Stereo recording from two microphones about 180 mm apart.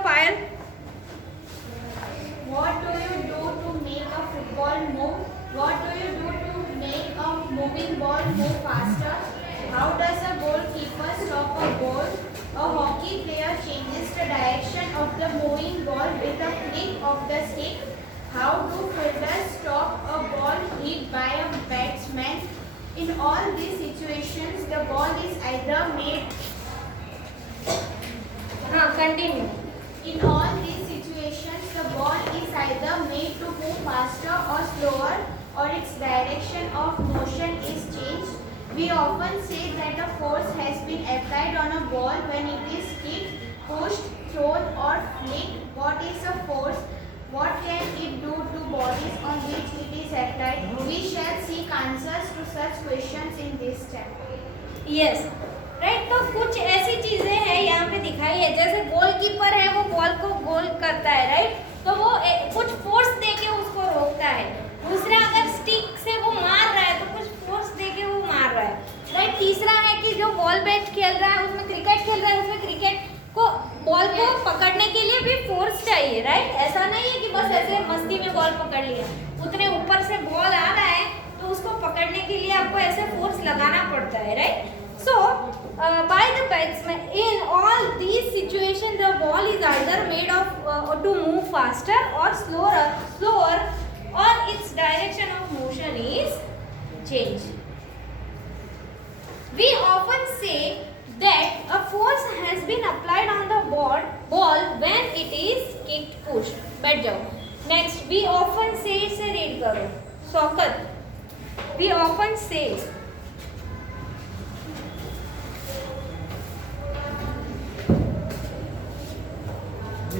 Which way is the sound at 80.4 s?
40° left (ahead or behind).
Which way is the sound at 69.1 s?
20° left (ahead or behind).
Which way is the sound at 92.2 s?
20° left (ahead or behind).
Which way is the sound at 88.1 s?
25° right (ahead or behind).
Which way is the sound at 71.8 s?
20° right (ahead or behind).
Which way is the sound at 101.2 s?
25° left (ahead or behind).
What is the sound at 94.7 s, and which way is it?
A woman's voice, 40° left (ahead or behind).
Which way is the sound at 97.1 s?
45° left (ahead or behind).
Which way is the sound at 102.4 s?
5° left (ahead or behind).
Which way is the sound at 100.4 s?
40° left (ahead or behind).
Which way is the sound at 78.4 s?
35° left (ahead or behind).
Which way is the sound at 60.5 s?
5° left (ahead or behind).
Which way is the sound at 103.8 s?
20° right (ahead or behind).